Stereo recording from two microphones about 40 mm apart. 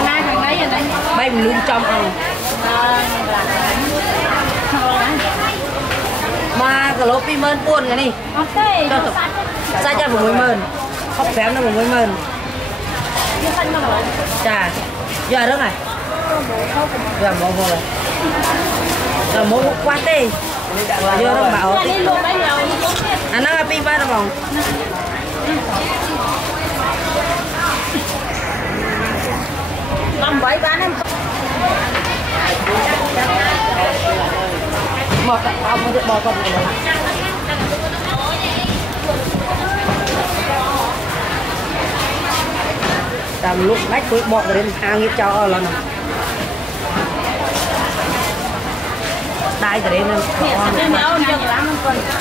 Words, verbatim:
hai thằng đấy rồi đấy. Bây mình luôn trong ăn. Mà cái lốp đi mơn buồn cái này. Ok. Sai cho một mươi mơn. Không phém nó một mươi mơn. Chà. Giờ đó này. Giờ mổ vô rồi. Giờ mổ một quá tê. Giờ nó bảo. Anh nó pi ba đâu bông. Năm bảy bán em. Một ông mới được bò con rồi. Làm lúc bách với bọn rồi đến hàng nghiệp cho lần nào. Đây rồi đến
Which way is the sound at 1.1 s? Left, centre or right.
Centre.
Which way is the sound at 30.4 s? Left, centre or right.
Left.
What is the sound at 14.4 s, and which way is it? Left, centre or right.
Speech, centre.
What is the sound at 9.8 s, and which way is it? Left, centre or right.
Speech, centre.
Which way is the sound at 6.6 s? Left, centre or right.
Centre.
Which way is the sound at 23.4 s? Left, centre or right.
Centre.